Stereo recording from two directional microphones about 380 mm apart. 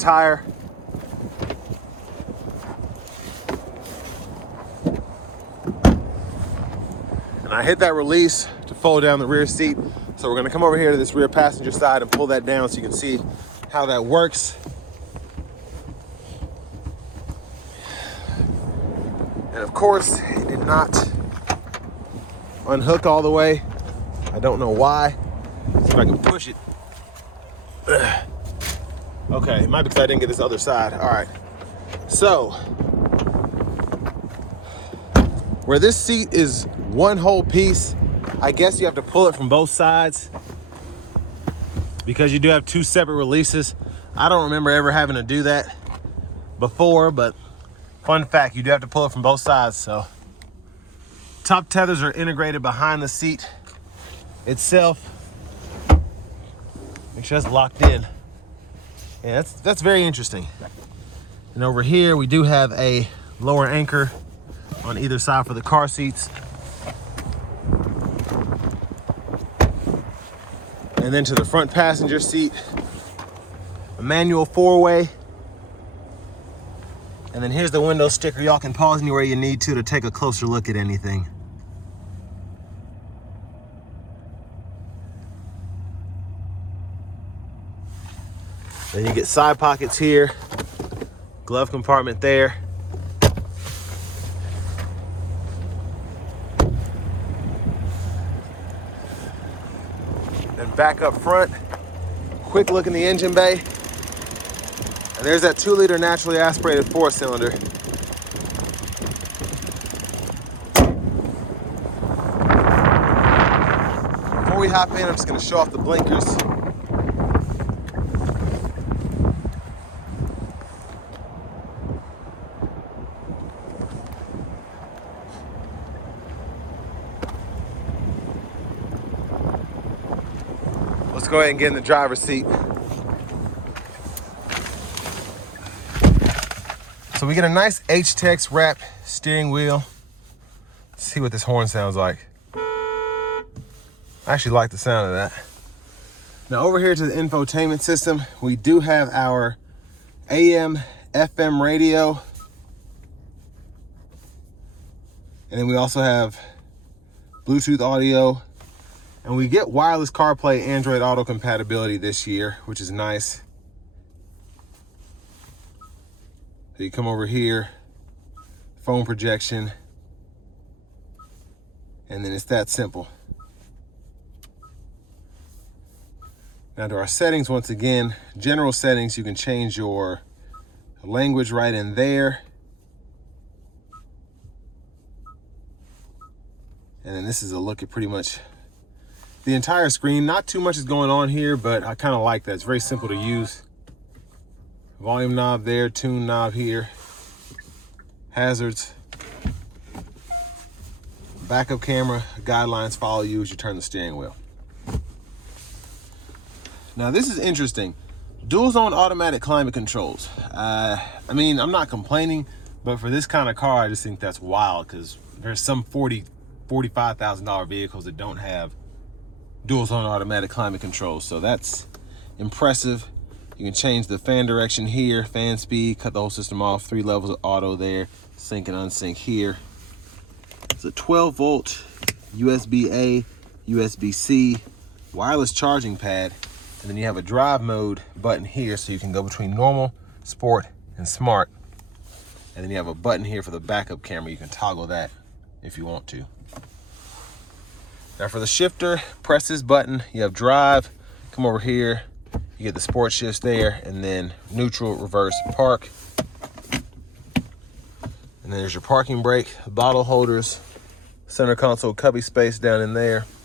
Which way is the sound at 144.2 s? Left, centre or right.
Centre.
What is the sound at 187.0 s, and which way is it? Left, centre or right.
Speech, centre.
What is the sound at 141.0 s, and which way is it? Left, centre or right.
Speech, centre.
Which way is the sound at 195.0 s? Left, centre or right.
Centre.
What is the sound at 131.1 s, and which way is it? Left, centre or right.
Speech, centre.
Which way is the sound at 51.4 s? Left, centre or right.
Centre.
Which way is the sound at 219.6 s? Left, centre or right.
Centre.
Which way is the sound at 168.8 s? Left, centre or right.
Centre.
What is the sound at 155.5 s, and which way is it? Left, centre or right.
Speech, centre.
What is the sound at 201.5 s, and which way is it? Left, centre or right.
Speech, centre.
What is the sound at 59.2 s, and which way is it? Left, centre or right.
Speech, centre.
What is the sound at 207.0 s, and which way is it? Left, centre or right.
Speech, centre.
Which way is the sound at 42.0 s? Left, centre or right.
Centre.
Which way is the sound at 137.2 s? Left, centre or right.
Centre.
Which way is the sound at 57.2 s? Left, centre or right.
Centre.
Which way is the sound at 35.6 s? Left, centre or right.
Centre.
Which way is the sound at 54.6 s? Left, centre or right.
Right.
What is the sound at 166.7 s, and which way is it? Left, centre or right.
Speech, centre.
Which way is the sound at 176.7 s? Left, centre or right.
Centre.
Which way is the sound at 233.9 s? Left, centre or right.
Centre.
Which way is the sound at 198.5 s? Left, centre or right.
Centre.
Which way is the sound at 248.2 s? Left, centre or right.
Centre.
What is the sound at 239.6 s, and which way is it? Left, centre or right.
Speech, centre.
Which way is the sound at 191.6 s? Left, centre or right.
Centre.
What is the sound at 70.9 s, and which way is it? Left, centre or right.
Speech, centre.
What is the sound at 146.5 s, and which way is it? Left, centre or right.
Speech, centre.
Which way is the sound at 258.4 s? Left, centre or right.
Centre.